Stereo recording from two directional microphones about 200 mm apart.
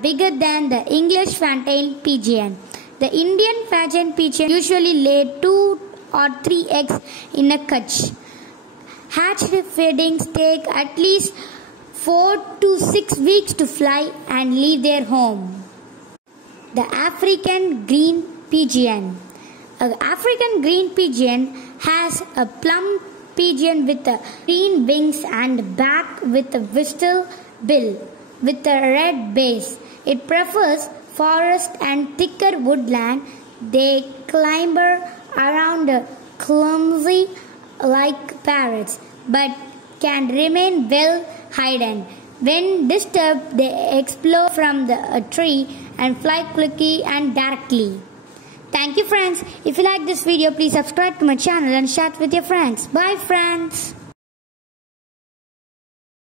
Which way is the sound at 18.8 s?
45° right (ahead or behind).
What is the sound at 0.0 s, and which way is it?
A woman's voice, 45° right (ahead or behind).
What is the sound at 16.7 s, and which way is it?
A woman's voice, 45° right (ahead or behind).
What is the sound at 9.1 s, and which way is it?
A woman's voice, 45° right (ahead or behind).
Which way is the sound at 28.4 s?
45° right (ahead or behind).